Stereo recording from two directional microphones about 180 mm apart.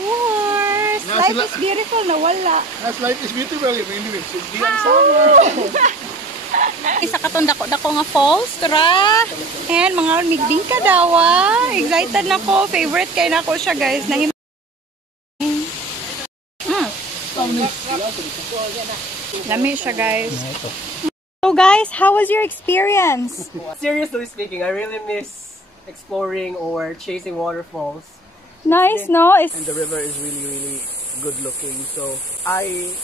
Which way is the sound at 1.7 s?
35° right (ahead or behind).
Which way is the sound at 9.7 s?
5° right (ahead or behind).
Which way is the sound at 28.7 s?
10° left (ahead or behind).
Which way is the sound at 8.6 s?
25° left (ahead or behind).